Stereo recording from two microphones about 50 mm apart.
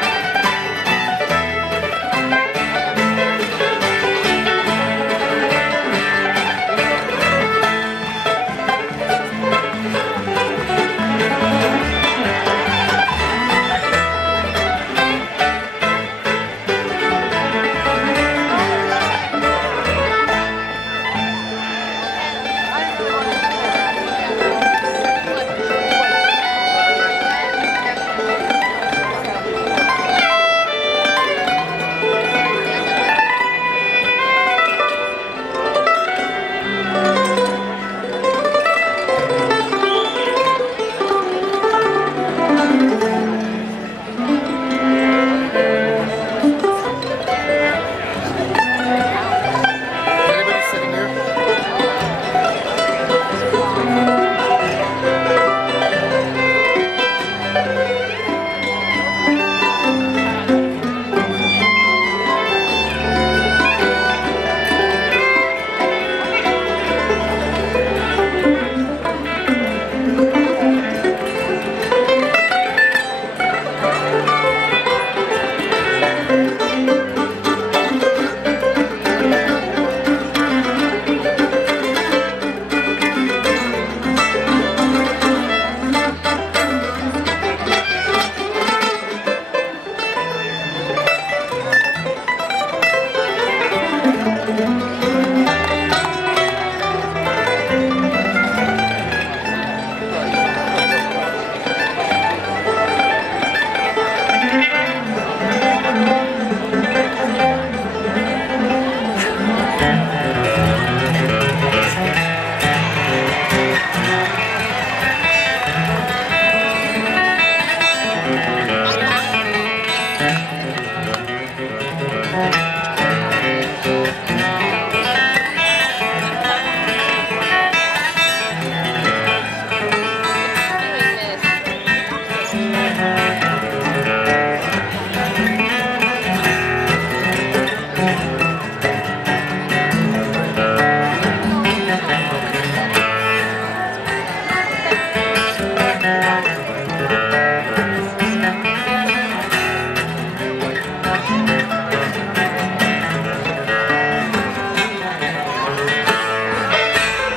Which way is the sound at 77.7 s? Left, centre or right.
Centre.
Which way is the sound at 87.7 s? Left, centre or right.
Centre.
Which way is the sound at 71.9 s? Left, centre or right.
Centre.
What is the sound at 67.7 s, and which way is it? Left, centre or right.
Music, centre.